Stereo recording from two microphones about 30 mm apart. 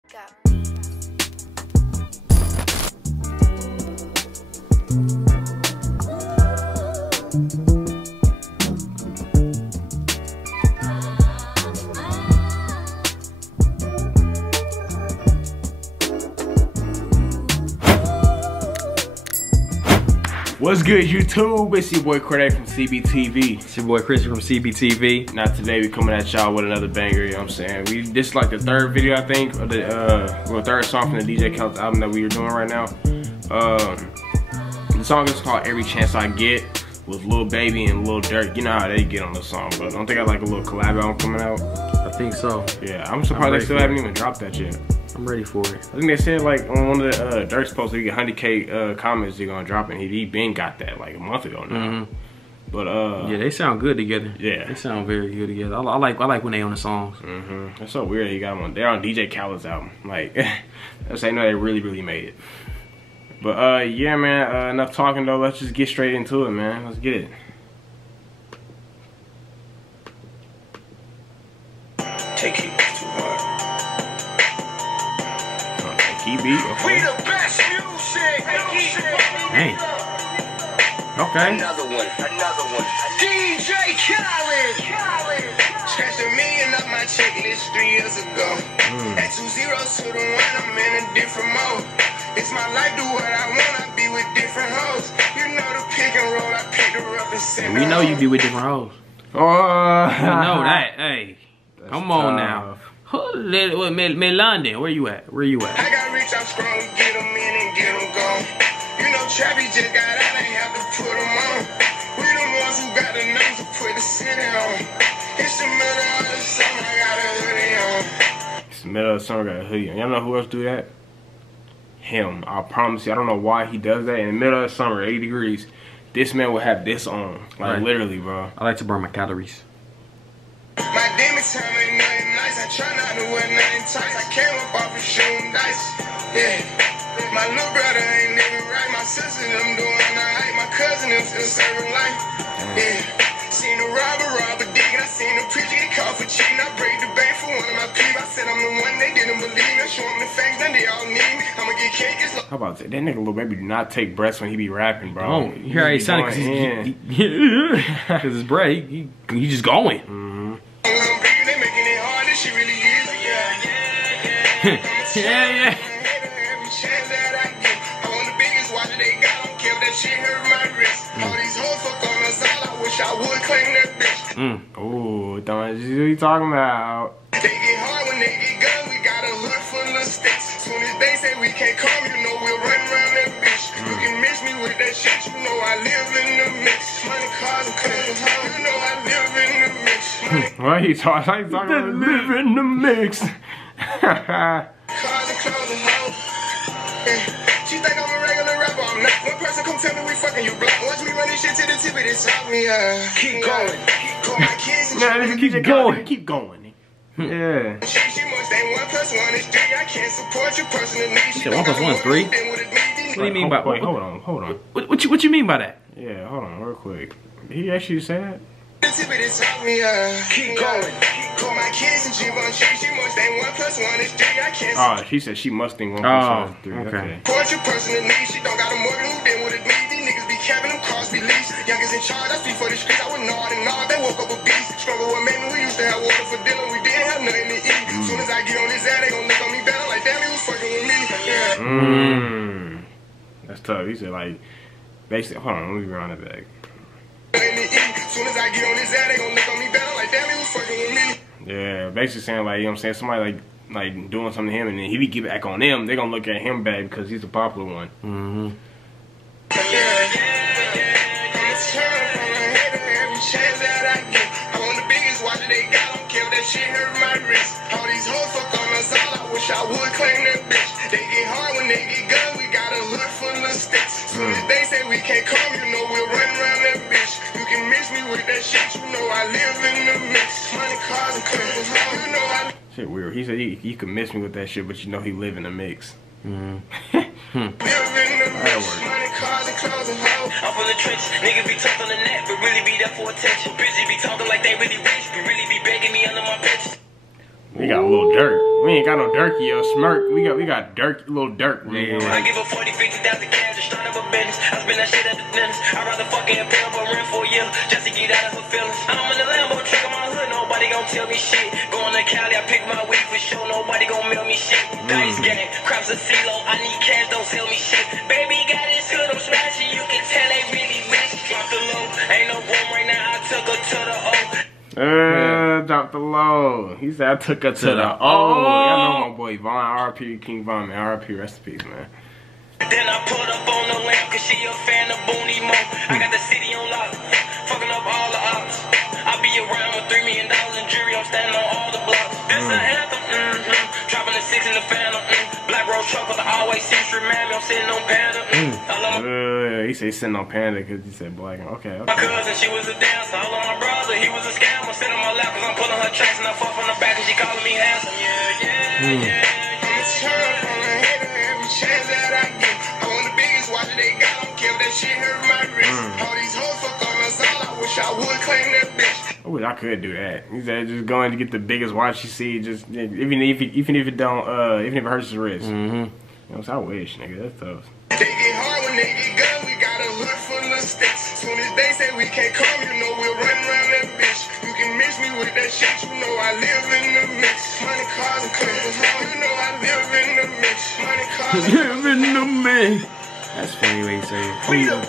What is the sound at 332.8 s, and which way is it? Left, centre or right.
Music, left.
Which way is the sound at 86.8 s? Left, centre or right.
Left.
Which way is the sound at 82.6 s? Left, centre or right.
Left.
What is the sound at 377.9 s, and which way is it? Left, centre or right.
Music, left.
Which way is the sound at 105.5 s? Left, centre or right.
Left.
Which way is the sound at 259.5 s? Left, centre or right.
Left.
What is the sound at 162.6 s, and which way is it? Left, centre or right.
Music, left.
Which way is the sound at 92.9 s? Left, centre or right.
Left.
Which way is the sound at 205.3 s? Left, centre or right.
Centre.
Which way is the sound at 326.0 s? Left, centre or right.
Centre.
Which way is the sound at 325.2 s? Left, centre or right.
Centre.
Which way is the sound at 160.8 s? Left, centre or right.
Left.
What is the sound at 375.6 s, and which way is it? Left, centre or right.
Speech, centre.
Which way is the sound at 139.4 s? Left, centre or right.
Left.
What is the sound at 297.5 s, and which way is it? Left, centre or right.
Speech, centre.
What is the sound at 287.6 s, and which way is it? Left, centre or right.
Music, left.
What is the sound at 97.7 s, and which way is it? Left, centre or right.
Speech, centre.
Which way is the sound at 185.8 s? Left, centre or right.
Left.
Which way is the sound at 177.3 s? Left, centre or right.
Left.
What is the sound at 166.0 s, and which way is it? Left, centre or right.
Music, left.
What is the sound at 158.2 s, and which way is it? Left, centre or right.
Speech, centre.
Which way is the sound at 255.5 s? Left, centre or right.
Centre.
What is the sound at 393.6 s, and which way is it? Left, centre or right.
Music, left.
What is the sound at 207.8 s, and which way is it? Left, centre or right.
Music, left.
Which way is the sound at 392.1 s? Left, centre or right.
Centre.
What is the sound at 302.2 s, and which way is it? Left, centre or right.
Speech, left.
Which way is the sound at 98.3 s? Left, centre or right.
Left.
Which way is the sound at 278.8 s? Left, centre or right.
Left.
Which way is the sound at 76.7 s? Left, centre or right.
Left.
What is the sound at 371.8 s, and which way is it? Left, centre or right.
A man's voice, centre.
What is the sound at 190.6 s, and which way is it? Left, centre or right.
A man's voice, centre.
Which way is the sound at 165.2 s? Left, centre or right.
Centre.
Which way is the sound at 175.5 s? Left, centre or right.
Centre.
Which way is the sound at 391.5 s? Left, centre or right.
Centre.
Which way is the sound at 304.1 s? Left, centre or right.
Left.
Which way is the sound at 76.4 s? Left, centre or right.
Left.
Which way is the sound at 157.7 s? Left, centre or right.
Centre.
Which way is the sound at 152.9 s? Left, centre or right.
Centre.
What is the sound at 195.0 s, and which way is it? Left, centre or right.
Music, left.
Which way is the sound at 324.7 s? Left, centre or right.
Centre.